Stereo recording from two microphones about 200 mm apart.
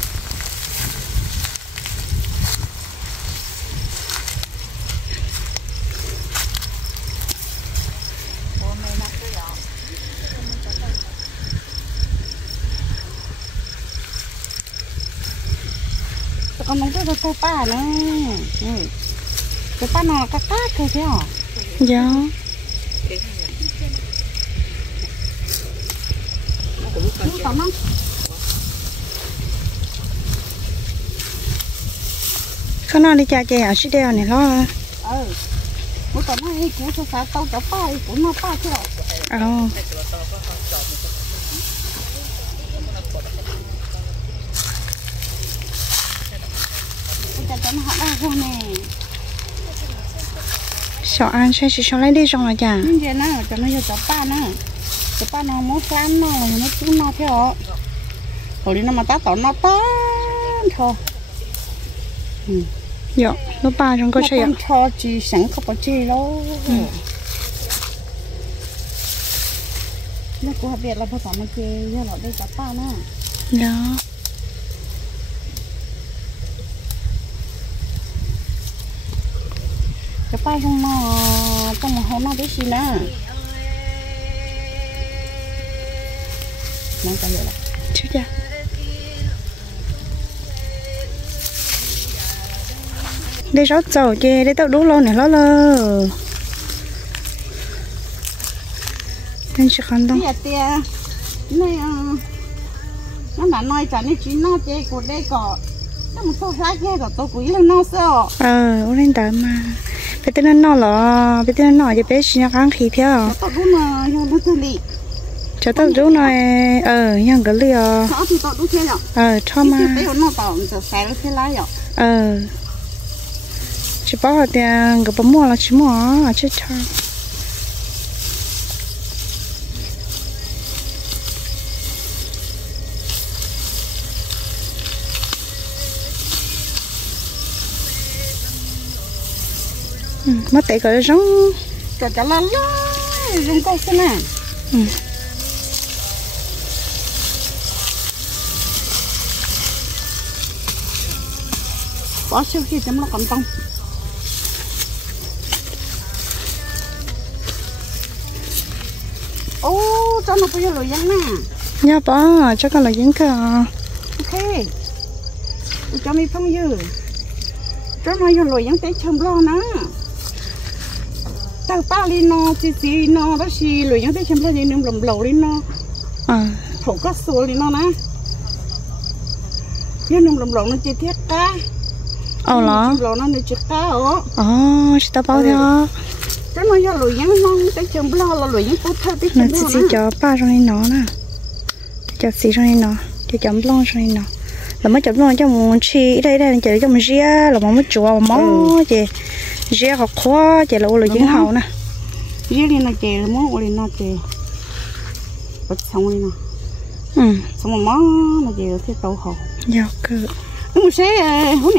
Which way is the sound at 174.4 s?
20° right (ahead or behind).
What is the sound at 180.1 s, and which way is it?
Speech, 20° right (ahead or behind).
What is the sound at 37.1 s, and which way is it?
Speech, 5° right (ahead or behind).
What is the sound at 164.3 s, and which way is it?
Frog, 10° right (ahead or behind).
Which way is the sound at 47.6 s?
Centre (ahead or behind).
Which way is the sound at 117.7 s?
5° right (ahead or behind).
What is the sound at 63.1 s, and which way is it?
Speech, 5° right (ahead or behind).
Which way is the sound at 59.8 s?
40° right (ahead or behind).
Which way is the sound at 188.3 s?
5° right (ahead or behind).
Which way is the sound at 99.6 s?
10° right (ahead or behind).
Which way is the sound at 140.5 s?
10° right (ahead or behind).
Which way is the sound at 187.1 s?
10° left (ahead or behind).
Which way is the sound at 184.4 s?
15° right (ahead or behind).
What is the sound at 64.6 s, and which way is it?
Speech, 35° right (ahead or behind).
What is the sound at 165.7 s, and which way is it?
Speech, 5° right (ahead or behind).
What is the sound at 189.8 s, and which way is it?
Speech, 5° right (ahead or behind).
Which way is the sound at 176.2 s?
20° right (ahead or behind).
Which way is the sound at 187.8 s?
5° right (ahead or behind).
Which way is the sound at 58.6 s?
40° right (ahead or behind).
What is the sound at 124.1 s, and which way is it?
Speech, 5° right (ahead or behind).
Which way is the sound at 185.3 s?
10° right (ahead or behind).